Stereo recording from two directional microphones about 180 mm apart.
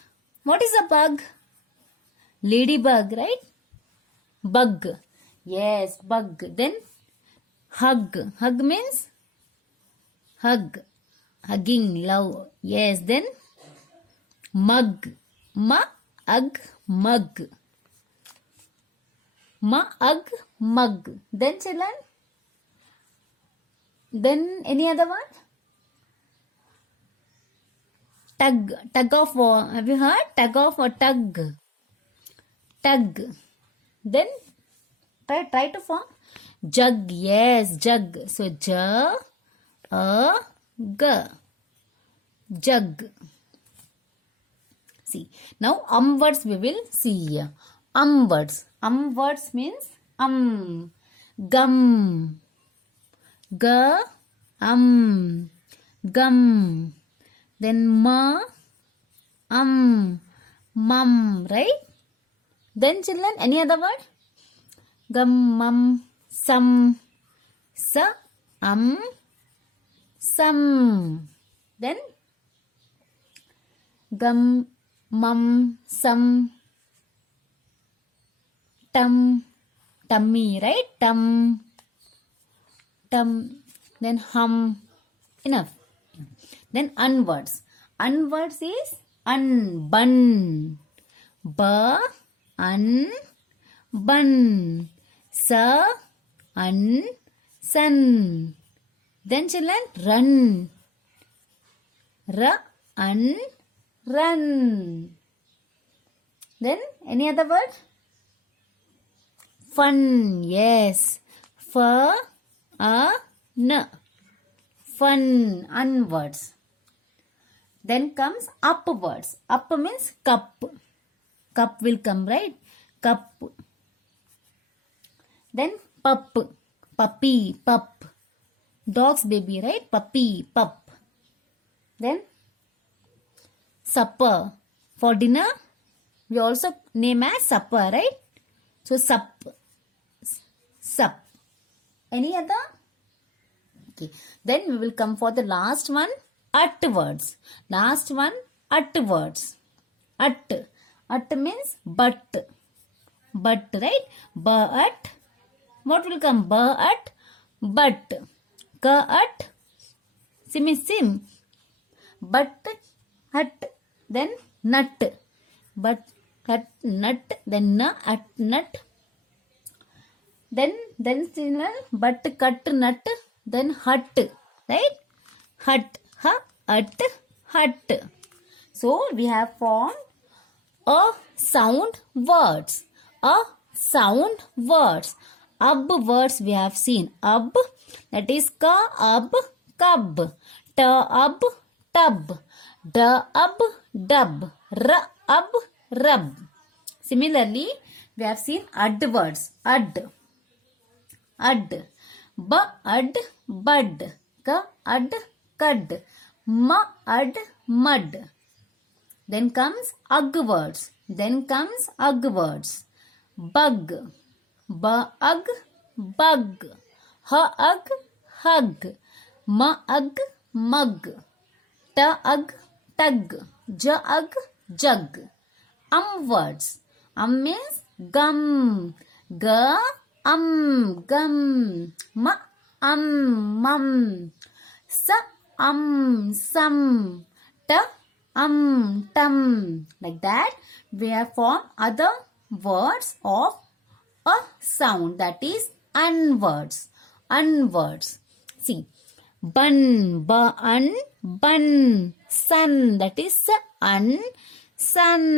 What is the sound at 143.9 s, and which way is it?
A woman's voice, 15° left (ahead or behind).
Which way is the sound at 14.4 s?
45° left (ahead or behind).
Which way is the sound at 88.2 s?
5° right (ahead or behind).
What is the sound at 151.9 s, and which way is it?
Speech, 30° left (ahead or behind).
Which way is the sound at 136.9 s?
40° left (ahead or behind).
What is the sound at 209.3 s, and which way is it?
A woman's voice, 20° left (ahead or behind).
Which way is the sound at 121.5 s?
45° left (ahead or behind).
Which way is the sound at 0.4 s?
45° left (ahead or behind).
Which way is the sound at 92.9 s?
50° left (ahead or behind).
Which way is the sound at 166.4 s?
35° left (ahead or behind).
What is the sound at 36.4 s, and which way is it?
A woman's voice, 35° left (ahead or behind).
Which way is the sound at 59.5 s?
55° left (ahead or behind).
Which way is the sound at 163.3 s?
10° left (ahead or behind).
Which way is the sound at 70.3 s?
40° left (ahead or behind).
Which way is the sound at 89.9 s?
35° left (ahead or behind).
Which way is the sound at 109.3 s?
25° left (ahead or behind).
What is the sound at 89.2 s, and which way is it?
A woman's voice, 5° left (ahead or behind).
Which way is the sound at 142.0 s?
15° left (ahead or behind).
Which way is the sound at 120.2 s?
30° left (ahead or behind).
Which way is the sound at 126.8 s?
40° left (ahead or behind).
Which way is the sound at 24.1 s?
25° left (ahead or behind).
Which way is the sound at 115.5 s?
15° left (ahead or behind).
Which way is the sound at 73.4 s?
Centre (ahead or behind).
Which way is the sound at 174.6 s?
35° left (ahead or behind).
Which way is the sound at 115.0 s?
40° left (ahead or behind).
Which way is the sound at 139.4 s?
45° left (ahead or behind).